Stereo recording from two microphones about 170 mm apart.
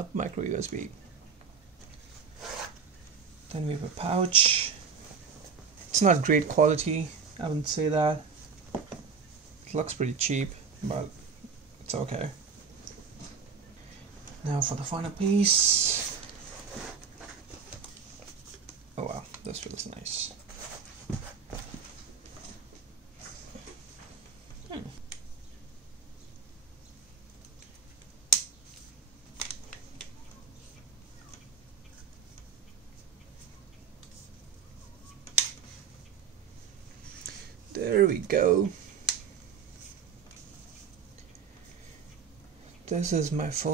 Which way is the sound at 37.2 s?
65° right (ahead or behind).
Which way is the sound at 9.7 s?
40° right (ahead or behind).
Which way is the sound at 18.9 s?
40° right (ahead or behind).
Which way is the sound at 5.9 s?
45° right (ahead or behind).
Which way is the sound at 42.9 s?
45° right (ahead or behind).